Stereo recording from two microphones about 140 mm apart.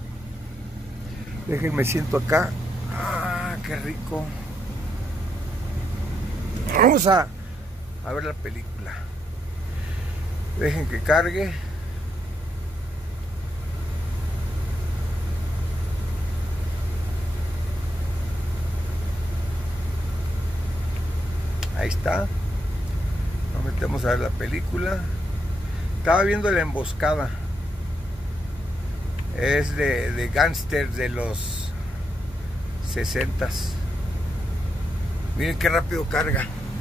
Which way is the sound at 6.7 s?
90° right.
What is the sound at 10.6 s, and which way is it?
Speech, 5° right (ahead or behind).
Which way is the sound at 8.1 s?
5° right (ahead or behind).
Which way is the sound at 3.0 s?
5° right (ahead or behind).